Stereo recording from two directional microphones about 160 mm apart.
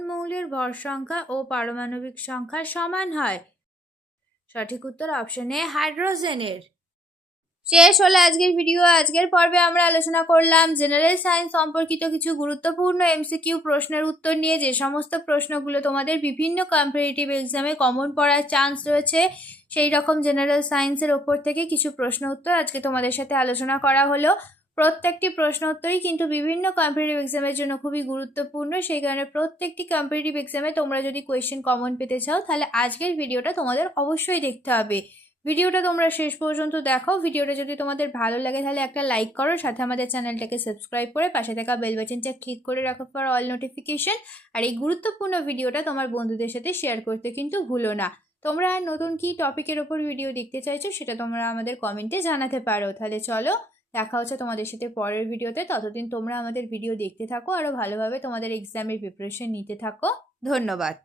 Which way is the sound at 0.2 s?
10° left (ahead or behind).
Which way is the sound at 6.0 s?
15° right (ahead or behind).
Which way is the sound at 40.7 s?
10° left (ahead or behind).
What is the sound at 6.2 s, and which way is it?
A woman's voice, 30° right (ahead or behind).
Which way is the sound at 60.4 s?
Centre (ahead or behind).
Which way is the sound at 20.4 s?
5° left (ahead or behind).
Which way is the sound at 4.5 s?
10° left (ahead or behind).